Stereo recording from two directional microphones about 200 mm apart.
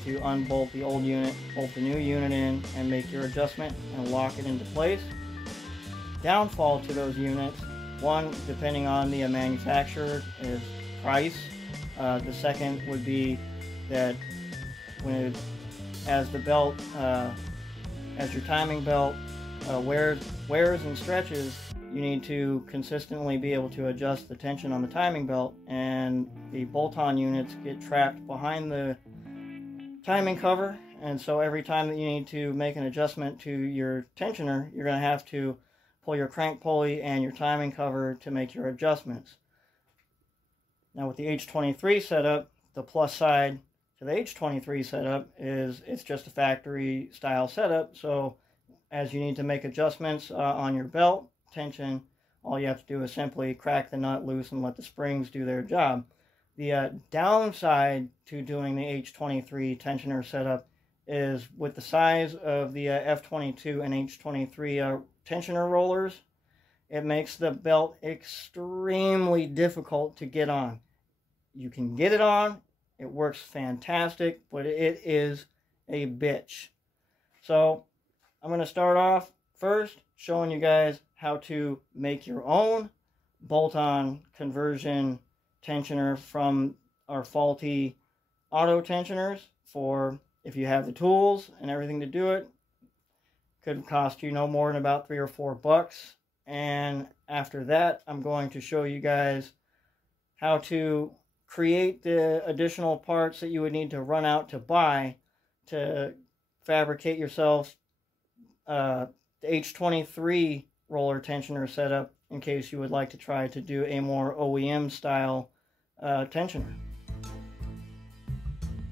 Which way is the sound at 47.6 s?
Centre (ahead or behind).